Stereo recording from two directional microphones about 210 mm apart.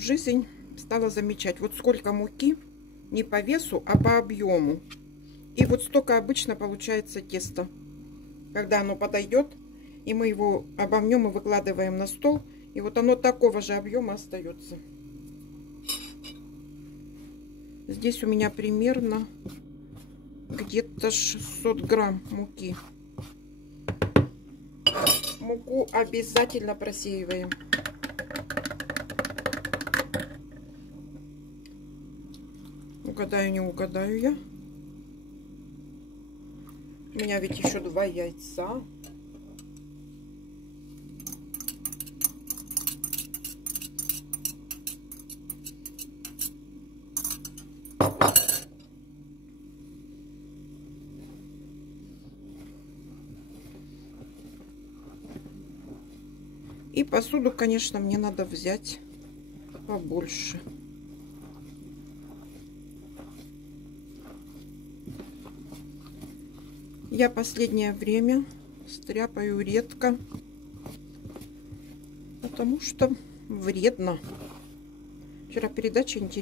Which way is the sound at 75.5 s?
50° left (ahead or behind).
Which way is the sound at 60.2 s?
45° left (ahead or behind).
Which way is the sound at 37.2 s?
45° left (ahead or behind).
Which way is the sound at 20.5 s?
50° left (ahead or behind).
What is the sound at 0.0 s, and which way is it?
Speech, 50° left (ahead or behind).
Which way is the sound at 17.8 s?
50° left (ahead or behind).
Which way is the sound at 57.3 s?
50° left (ahead or behind).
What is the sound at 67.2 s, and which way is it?
A woman's voice, 50° left (ahead or behind).